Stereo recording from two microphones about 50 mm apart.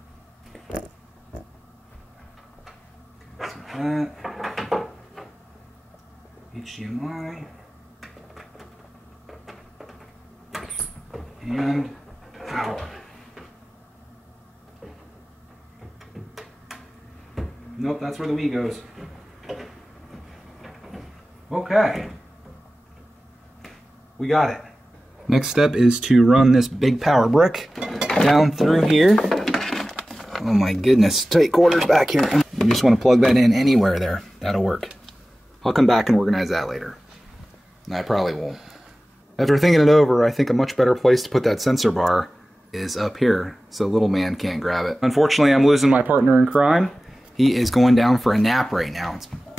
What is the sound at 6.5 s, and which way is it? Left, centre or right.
Speech, centre.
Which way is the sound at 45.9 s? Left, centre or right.
Right.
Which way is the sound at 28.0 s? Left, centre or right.
Centre.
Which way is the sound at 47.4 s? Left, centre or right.
Centre.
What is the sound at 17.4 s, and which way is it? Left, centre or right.
Speech, centre.